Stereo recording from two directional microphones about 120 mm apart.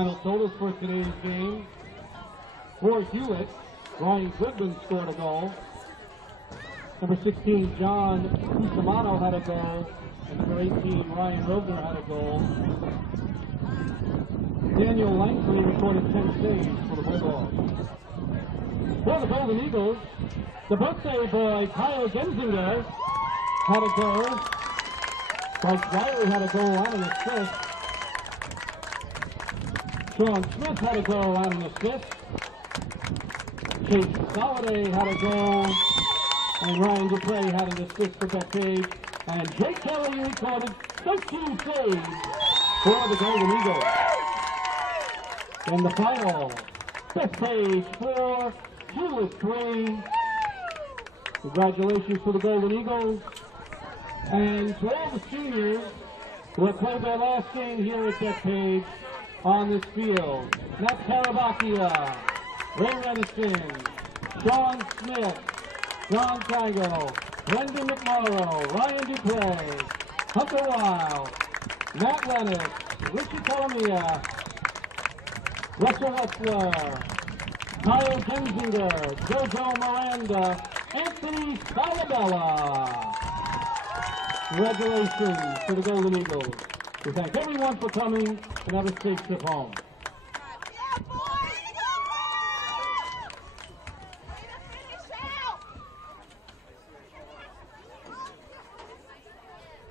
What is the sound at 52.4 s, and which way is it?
A man's voice, 50° right (ahead or behind).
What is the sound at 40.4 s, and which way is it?
A man's voice, 45° right (ahead or behind).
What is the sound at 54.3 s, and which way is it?
A man's voice, 45° right (ahead or behind).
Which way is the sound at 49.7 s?
Centre (ahead or behind).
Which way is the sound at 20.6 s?
45° right (ahead or behind).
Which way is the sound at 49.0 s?
40° right (ahead or behind).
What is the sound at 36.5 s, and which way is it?
Speech, centre (ahead or behind).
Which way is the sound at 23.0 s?
25° left (ahead or behind).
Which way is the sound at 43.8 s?
25° left (ahead or behind).